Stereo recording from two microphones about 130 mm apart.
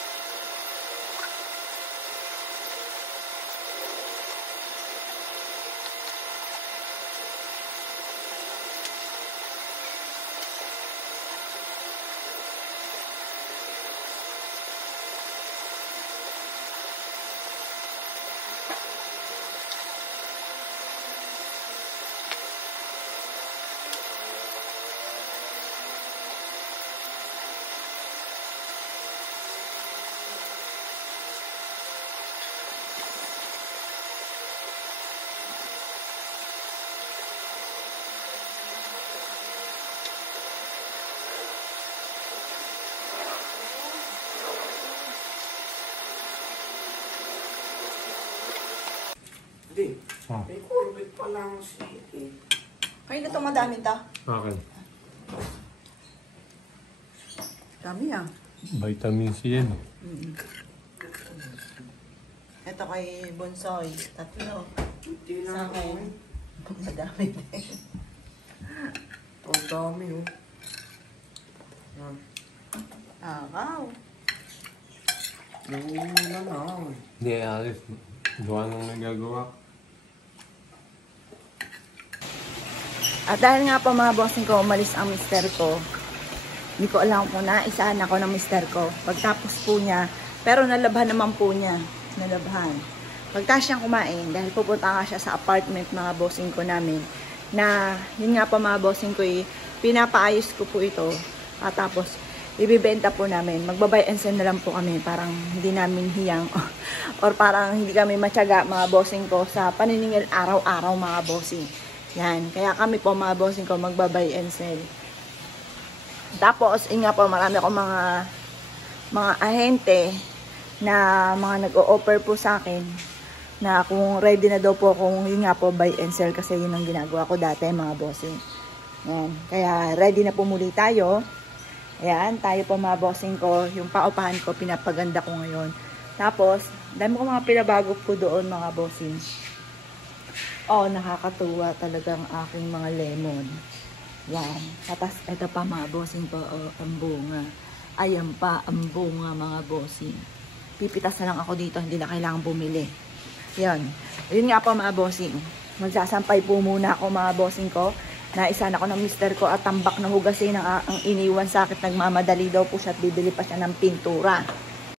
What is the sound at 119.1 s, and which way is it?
Speech, 10° right (ahead or behind).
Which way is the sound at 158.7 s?
5° right (ahead or behind).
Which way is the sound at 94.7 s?
Centre (ahead or behind).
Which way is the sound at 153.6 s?
Centre (ahead or behind).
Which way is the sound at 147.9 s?
25° left (ahead or behind).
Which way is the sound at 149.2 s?
40° left (ahead or behind).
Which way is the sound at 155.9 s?
20° right (ahead or behind).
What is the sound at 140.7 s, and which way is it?
Speech, 5° left (ahead or behind).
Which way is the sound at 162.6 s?
20° right (ahead or behind).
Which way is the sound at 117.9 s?
10° right (ahead or behind).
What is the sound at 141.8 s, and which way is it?
Speech, 25° left (ahead or behind).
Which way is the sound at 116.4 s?
5° right (ahead or behind).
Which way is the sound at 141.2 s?
20° left (ahead or behind).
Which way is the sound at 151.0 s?
15° left (ahead or behind).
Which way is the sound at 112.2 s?
Centre (ahead or behind).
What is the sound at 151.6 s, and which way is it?
Speech, centre (ahead or behind).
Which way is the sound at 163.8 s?
Centre (ahead or behind).